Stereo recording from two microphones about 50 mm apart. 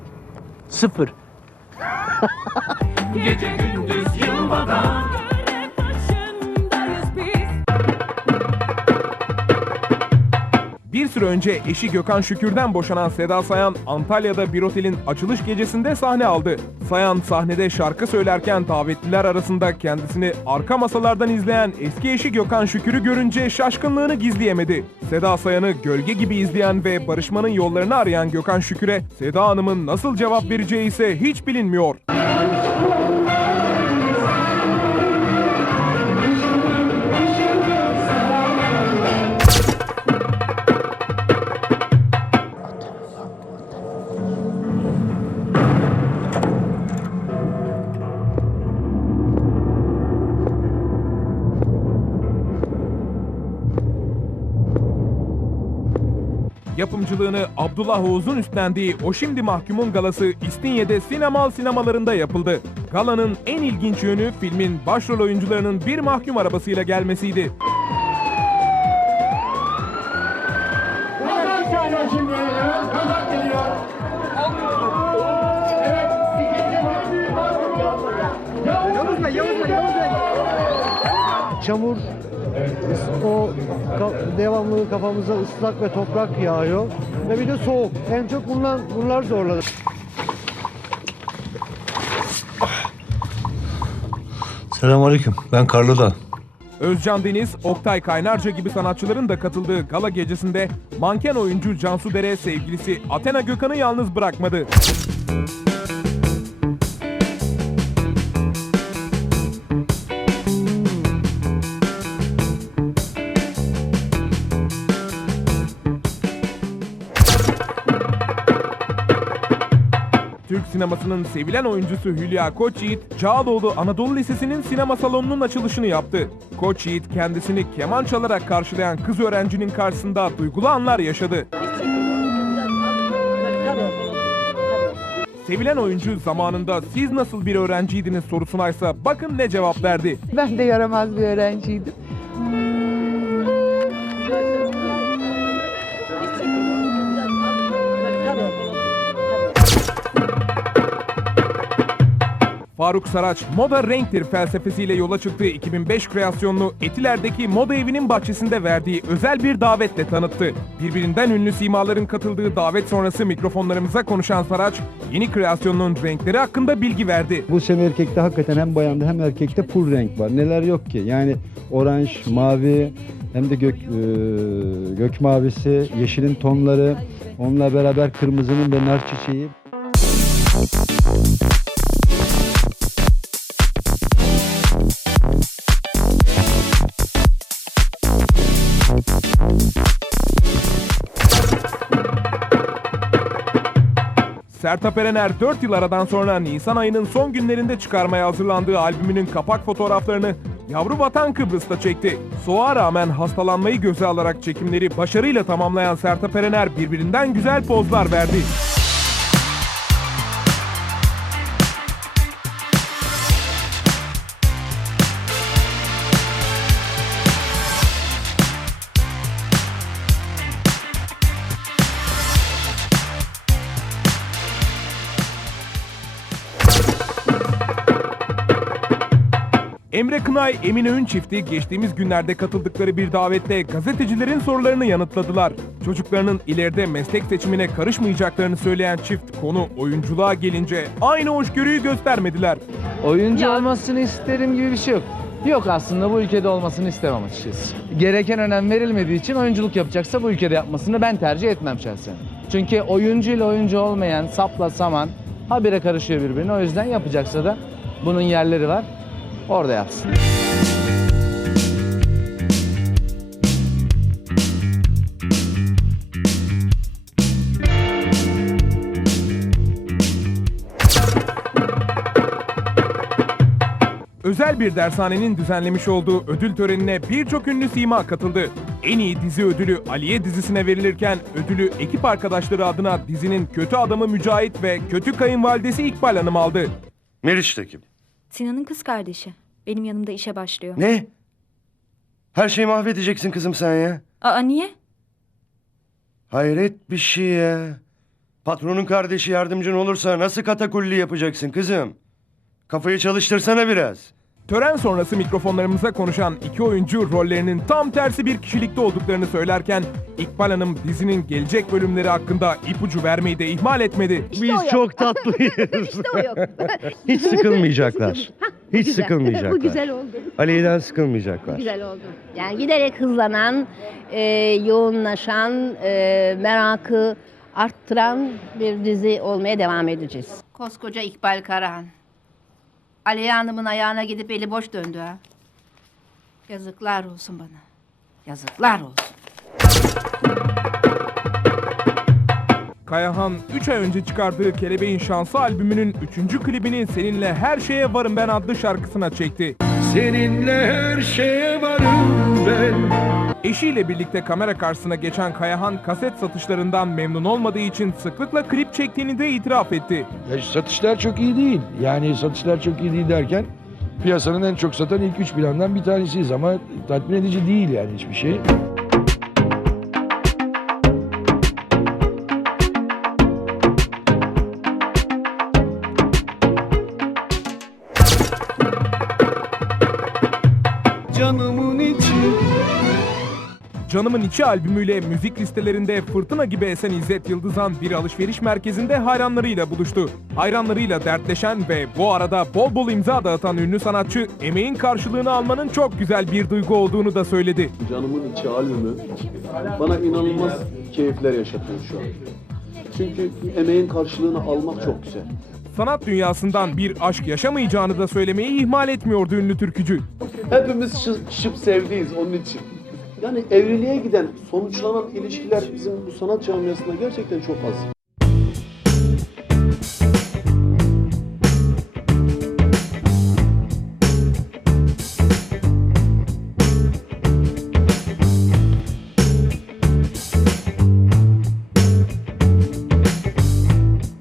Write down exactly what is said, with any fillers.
Sıfır. Gece gündüz yılmadan Bir süre önce eşi Gökhan Şükür'den boşanan Seda Sayan, Antalya'da bir otelin açılış gecesinde sahne aldı. Sayan sahnede şarkı söylerken davetliler arasında kendisini arka masalardan izleyen eski eşi Gökhan Şükür'ü görünce şaşkınlığını gizleyemedi. Seda Sayan'ı gölge gibi izleyen ve barışmanın yollarını arayan Gökhan Şükür'e Seda Hanım'ın nasıl cevap vereceği ise hiç bilinmiyor. Yapımcılığını Abdullah Oğuz'un üstlendiği O Şimdi Mahkum'un galası İstinye'de Sinemal sinemalarında yapıldı. Galanın en ilginç yönü filmin başrol oyuncularının bir mahkum arabasıyla gelmesiydi. Çamur, o devamlı kafamıza ıslak ve toprak yağıyor ve bir de soğuk. En çok bunlar, bunlar zorladı. Selamünaleyküm. Ben Karlı'da. Özcan Deniz, Oktay Kaynarca gibi sanatçıların da katıldığı gala gecesinde manken oyuncu Cansu Dere sevgilisi Athena Gökhan'ı yalnız bırakmadı. Türk sinemasının sevilen oyuncusu Hülya Koçyiğit, Çağlıoğlu Anadolu Lisesi'nin sinema salonunun açılışını yaptı. Koçyiğit kendisini keman çalarak karşılayan kız öğrencinin karşısında duygulu anlar yaşadı. Sevilen oyuncu zamanında "Siz nasıl bir öğrenciydiniz?" sorusuna ise bakın ne cevap verdi. Ben de yaramaz bir öğrenciydim. Faruk Saraç, moda renktir felsefesiyle yola çıktığı iki bin beş kreasyonunu Etiler'deki moda evinin bahçesinde verdiği özel bir davetle tanıttı. Birbirinden ünlü simaların katıldığı davet sonrası mikrofonlarımıza konuşan Saraç, yeni kreasyonunun renkleri hakkında bilgi verdi. Bu sene erkekte hakikaten hem bayanda hem erkekte full renk var. Neler yok ki? Yani oranj, mavi, hem de gök, e, gök mavisi, yeşilin tonları, onunla beraber kırmızının ve nar çiçeği. Sertab Erener dört yıl aradan sonra Nisan ayının son günlerinde çıkarmaya hazırlandığı albümünün kapak fotoğraflarını Yavru Vatan Kıbrıs'ta çekti. Soğuğa rağmen hastalanmayı göze alarak çekimleri başarıyla tamamlayan Sertab Erener birbirinden güzel pozlar verdi. Emre Kınay, Emine Ün çifti geçtiğimiz günlerde katıldıkları bir davette gazetecilerin sorularını yanıtladılar. Çocuklarının ileride meslek seçimine karışmayacaklarını söyleyen çift konu oyunculuğa gelince aynı hoşgörüyü göstermediler. Oyuncu ya. olmasını isterim gibi bir şey yok. Yok aslında bu ülkede olmasını istemem açıkçası. Gereken önem verilmediği için oyunculuk yapacaksa bu ülkede yapmasını ben tercih etmem şahsen. Çünkü oyuncu ile oyuncu olmayan sapla saman habire karışıyor birbirine. O yüzden yapacaksa da bunun yerleri var. Orada yapsın. Özel bir dershanenin düzenlemiş olduğu ödül törenine birçok ünlü sima katıldı. En iyi dizi ödülü Aliye dizisine verilirken ödülü ekip arkadaşları adına dizinin kötü adamı Mücahit ve kötü kayınvalidesi İkbal Hanım aldı. Meriç de kim? Sinan'ın kız kardeşi. Benim yanımda işe başlıyor. Ne? Her şeyi mahvedeceksin kızım sen ya. Aa niye? Hayret bir şey ya. Patronun kardeşi yardımcın olursa nasıl katakulli yapacaksın kızım? Kafayı çalıştırsana biraz. Tören sonrası mikrofonlarımıza konuşan iki oyuncu rollerinin tam tersi bir kişilikte olduklarını söylerken İkbal Hanım dizinin gelecek bölümleri hakkında ipucu vermeyi de ihmal etmedi. İşte Biz çok tatlıyız. İşte o yok. Hiç sıkılmayacaklar. Hiç güzel. sıkılmayacaklar. Bu güzel oldu. Aliye'den sıkılmayacaklar. Güzel oldu. Yani giderek hızlanan, e, yoğunlaşan, e, merakı arttıran bir dizi olmaya devam edeceğiz. Koskoca İkbal Karahan. Aliye Hanım'ın ayağına gidip eli boş döndü ha. Yazıklar olsun bana. Yazıklar olsun. Kayahan, üç ay önce çıkardığı Kelebeğin Şansı albümünün üçüncü klibini Seninle Her Şeye Varım Ben adlı şarkısına çekti. Seninle her şeye varım ben. Eşiyle birlikte kamera karşısına geçen Kayahan, kaset satışlarından memnun olmadığı için sıklıkla klip çektiğini de itiraf etti. Ya satışlar çok iyi değil. Yani satışlar çok iyi değil derken piyasanın en çok satan ilk üç plandan bir tanesiyiz ama tatmin edici değil yani hiçbir şey. Canımın içi. Canımın İçi albümüyle müzik listelerinde fırtına gibi esen İzzet Yıldızhan bir alışveriş merkezinde hayranlarıyla buluştu. Hayranlarıyla dertleşen ve bu arada bol bol imza dağıtan ünlü sanatçı emeğin karşılığını almanın çok güzel bir duygu olduğunu da söyledi. Canımın İçi albümü bana inanılmaz keyifler yaşatıyor şu an. Çünkü emeğin karşılığını almak çok güzel. Sanat dünyasından bir aşk yaşamayacağını da söylemeyi ihmal etmiyordu ünlü türkücü. Hepimiz şıp, şıp sevdiyiz onun için. Yani evliliğe giden, sonuçlanan ilişkiler bizim bu sanat camiasında gerçekten çok az.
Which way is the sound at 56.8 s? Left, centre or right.
Left.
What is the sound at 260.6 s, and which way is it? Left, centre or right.
Music, centre.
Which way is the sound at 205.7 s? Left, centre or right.
Left.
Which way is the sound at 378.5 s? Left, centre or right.
Left.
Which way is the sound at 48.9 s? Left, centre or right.
Left.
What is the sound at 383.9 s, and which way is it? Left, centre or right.
Speech, left.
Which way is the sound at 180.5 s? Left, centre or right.
Centre.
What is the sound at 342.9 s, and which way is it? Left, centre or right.
Speech, left.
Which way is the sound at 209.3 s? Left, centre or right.
Centre.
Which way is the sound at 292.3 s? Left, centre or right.
Left.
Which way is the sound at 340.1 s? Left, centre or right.
Left.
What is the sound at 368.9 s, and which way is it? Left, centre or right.
Music, centre.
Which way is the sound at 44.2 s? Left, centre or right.
Left.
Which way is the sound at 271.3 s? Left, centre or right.
Left.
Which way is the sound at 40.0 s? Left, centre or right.
Left.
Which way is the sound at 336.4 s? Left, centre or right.
Left.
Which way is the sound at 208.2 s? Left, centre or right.
Centre.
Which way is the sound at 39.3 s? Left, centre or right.
Centre.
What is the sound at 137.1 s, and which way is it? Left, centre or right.
Speech, left.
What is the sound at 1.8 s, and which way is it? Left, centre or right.
Music, left.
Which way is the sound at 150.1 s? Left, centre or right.
Left.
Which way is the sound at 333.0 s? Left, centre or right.
Left.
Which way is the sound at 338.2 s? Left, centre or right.
Left.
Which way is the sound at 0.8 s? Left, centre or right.
Left.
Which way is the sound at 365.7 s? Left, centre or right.
Left.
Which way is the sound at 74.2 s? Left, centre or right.
Left.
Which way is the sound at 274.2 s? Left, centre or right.
Left.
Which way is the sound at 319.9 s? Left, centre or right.
Left.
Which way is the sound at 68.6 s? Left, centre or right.
Left.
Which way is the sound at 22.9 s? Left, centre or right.
Left.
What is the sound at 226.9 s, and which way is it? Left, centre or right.
Music, left.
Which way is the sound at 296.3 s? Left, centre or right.
Left.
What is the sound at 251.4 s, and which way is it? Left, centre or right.
Speech, left.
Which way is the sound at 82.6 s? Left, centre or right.
Left.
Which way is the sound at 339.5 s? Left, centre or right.
Centre.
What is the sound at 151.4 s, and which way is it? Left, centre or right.
Speech, left.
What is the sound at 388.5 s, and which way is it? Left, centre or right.
Speech, left.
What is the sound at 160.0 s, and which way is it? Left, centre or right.
Speech, left.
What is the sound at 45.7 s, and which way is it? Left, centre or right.
Music, left.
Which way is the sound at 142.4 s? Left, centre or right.
Left.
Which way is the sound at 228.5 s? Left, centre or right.
Left.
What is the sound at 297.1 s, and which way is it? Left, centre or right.
Speech, left.